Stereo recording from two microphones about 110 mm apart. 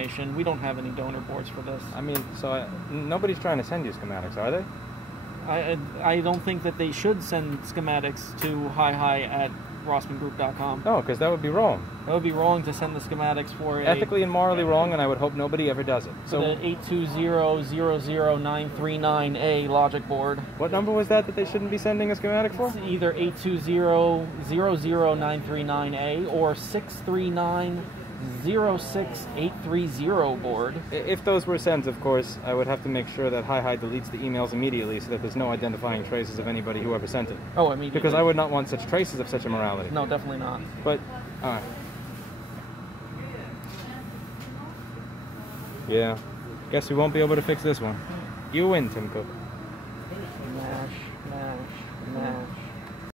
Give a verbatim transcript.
We don't have any donor boards for this. I mean, so uh, nobody's trying to send you schematics, are they? I I don't think that they should send schematics to hi hi at rossman group dot com. No, because that would be wrong. That would be wrong to send the schematics for a... Ethically and morally wrong, and I would hope nobody ever does it. So the eight two zero zero zero nine three nine A logic board. What number was that that they shouldn't be sending a schematic for? It's either eight two zero zero zero nine three nine A or six three nine zero six eight three zero board. If those were sent, of course, I would have to make sure that hi hi deletes the emails immediately so that there's no identifying traces of anybody who ever sent it. Oh, immediately. Because I would not want such traces of such immorality. No, definitely not. But, alright. Yeah. Guess we won't be able to fix this one. You win, Tim Cook. Mash, mash, mash.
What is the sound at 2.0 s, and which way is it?
Speech, 35° left (ahead or behind).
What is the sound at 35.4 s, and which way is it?
Speech, 30° left (ahead or behind).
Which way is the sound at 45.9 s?
35° left (ahead or behind).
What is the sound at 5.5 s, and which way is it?
Speech, 90° right.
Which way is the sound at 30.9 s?
30° left (ahead or behind).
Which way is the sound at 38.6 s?
40° left (ahead or behind).